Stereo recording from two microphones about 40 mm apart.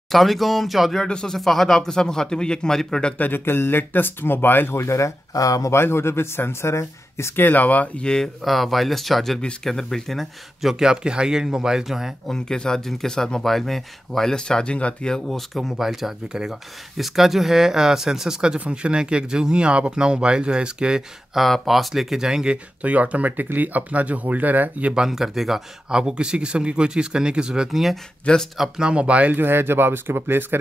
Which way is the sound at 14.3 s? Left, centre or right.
Left.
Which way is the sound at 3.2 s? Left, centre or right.
Left.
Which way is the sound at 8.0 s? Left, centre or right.
Centre.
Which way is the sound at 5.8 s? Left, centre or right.
Left.